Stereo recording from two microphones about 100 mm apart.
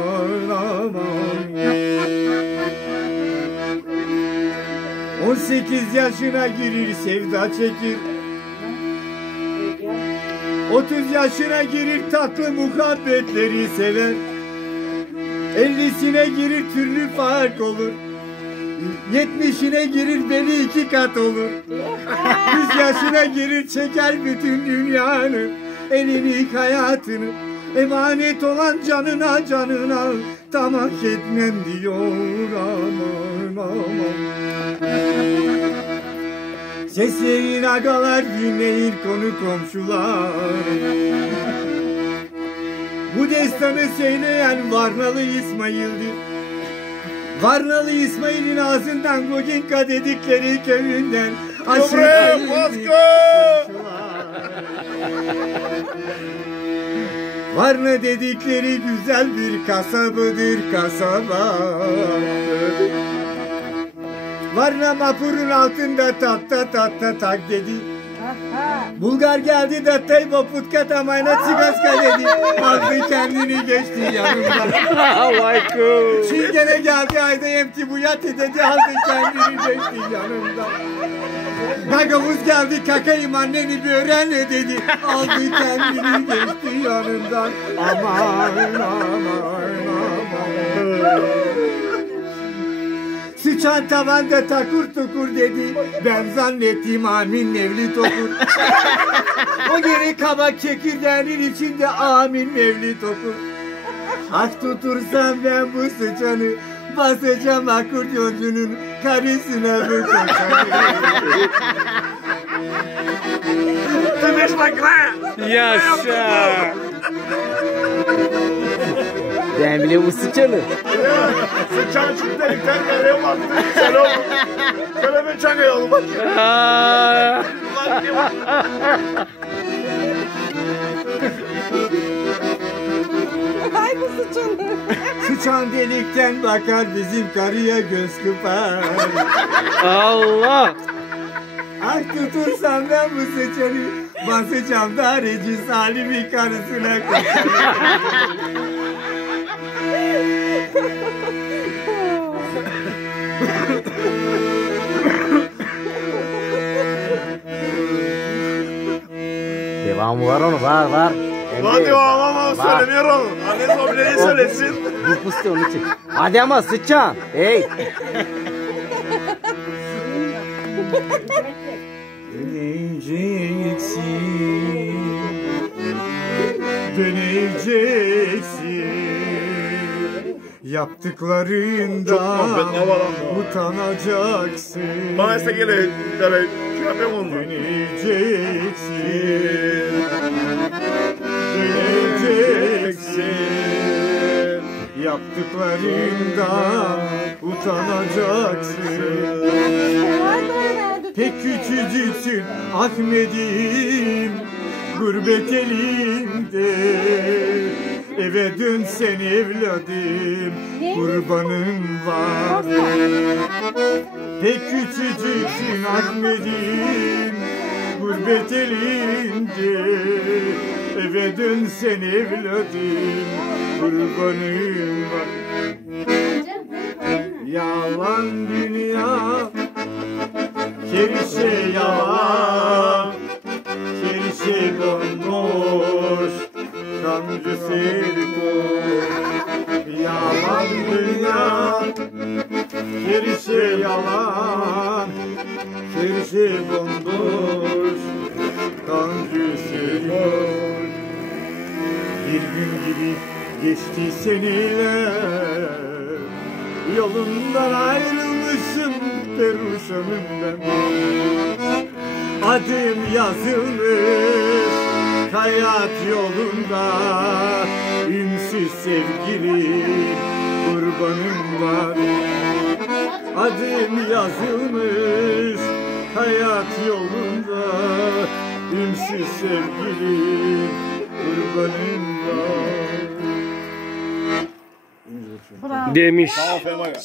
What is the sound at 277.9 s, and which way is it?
Music, 5° right (ahead or behind).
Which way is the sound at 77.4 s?
90° right.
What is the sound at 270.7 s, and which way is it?
Music, 35° right (ahead or behind).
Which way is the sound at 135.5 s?
25° right (ahead or behind).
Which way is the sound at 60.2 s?
30° right (ahead or behind).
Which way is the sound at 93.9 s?
20° right (ahead or behind).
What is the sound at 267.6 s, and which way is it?
Music, 5° right (ahead or behind).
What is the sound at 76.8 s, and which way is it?
Music, 75° right (ahead or behind).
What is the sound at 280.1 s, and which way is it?
Music, 55° right (ahead or behind).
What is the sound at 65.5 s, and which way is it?
Music, 30° right (ahead or behind).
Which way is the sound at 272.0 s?
5° right (ahead or behind).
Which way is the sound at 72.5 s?
30° right (ahead or behind).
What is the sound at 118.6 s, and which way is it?
Accordion, 5° left (ahead or behind).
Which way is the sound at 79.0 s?
5° right (ahead or behind).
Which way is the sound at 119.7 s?
5° left (ahead or behind).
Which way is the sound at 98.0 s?
10° right (ahead or behind).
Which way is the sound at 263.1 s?
25° right (ahead or behind).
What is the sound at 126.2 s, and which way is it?
Music, 15° right (ahead or behind).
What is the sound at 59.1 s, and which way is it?
A man's voice, 35° right (ahead or behind).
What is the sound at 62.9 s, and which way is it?
Music, 5° right (ahead or behind).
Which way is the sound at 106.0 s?
20° right (ahead or behind).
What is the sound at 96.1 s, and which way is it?
Music, 20° right (ahead or behind).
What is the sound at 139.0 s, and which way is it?
Speech, centre (ahead or behind).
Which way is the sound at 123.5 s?
5° right (ahead or behind).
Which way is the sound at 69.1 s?
30° right (ahead or behind).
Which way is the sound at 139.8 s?
20° right (ahead or behind).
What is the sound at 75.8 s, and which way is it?
Speech, 40° right (ahead or behind).